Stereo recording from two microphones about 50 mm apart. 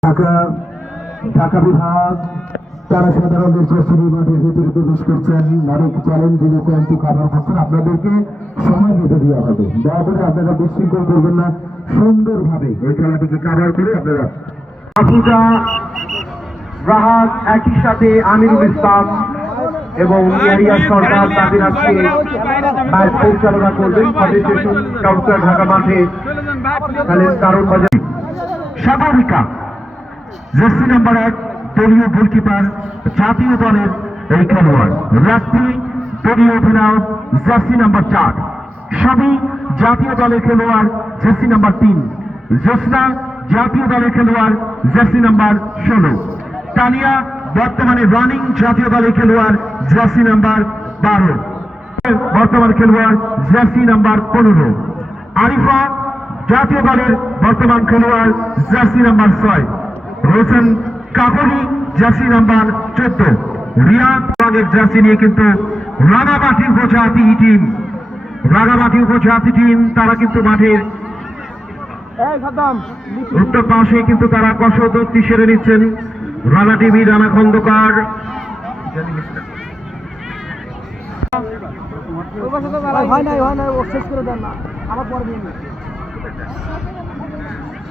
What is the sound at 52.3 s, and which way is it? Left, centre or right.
A man's voice, centre.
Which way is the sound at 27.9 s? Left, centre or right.
Centre.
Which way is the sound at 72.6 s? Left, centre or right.
Centre.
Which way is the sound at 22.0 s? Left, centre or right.
Centre.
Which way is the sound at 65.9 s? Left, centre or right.
Centre.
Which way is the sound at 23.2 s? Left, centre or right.
Centre.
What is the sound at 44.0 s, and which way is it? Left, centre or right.
A man's voice, centre.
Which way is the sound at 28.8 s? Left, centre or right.
Centre.